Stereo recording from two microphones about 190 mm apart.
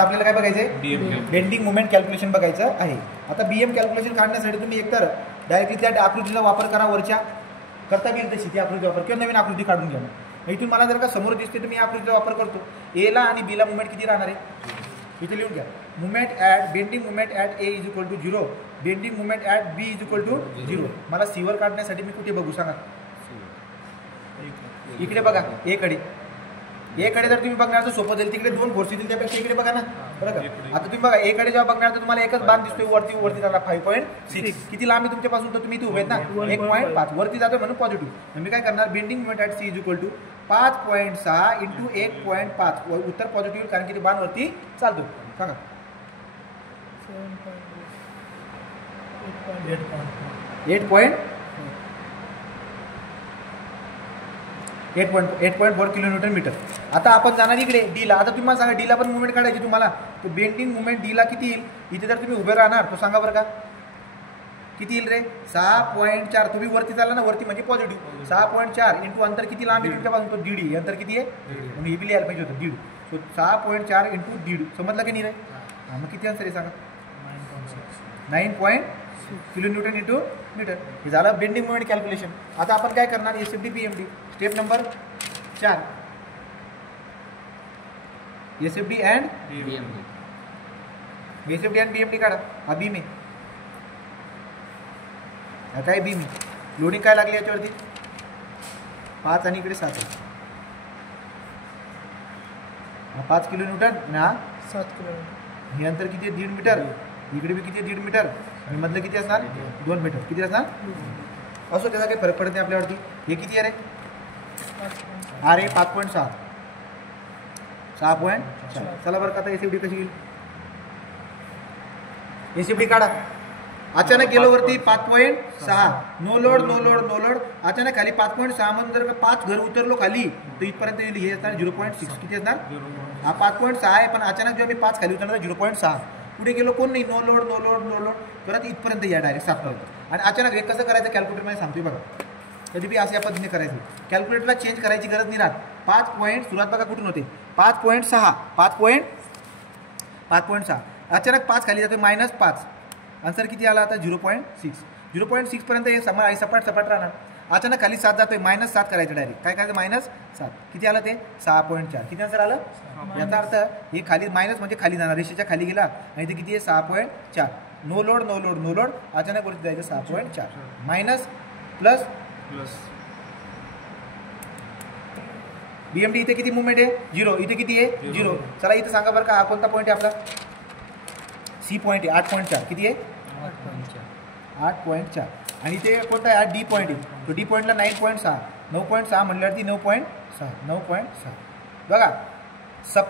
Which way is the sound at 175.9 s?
50° right (ahead or behind).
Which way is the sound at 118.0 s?
60° right (ahead or behind).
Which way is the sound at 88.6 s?
65° right (ahead or behind).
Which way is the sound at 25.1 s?
55° right (ahead or behind).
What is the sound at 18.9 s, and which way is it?
A man's voice, 50° right (ahead or behind).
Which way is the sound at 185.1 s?
50° right (ahead or behind).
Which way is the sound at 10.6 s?
45° right (ahead or behind).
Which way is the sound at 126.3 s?
60° right (ahead or behind).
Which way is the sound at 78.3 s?
60° right (ahead or behind).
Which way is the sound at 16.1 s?
55° right (ahead or behind).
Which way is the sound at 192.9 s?
50° right (ahead or behind).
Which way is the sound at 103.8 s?
65° right (ahead or behind).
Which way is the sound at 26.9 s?
55° right (ahead or behind).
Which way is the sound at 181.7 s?
45° right (ahead or behind).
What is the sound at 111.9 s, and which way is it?
A man's voice, 55° right (ahead or behind).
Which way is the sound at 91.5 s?
70° right (ahead or behind).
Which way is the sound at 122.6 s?
50° right (ahead or behind).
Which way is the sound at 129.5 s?
60° right (ahead or behind).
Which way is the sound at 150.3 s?
50° right (ahead or behind).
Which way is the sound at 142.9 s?
60° right (ahead or behind).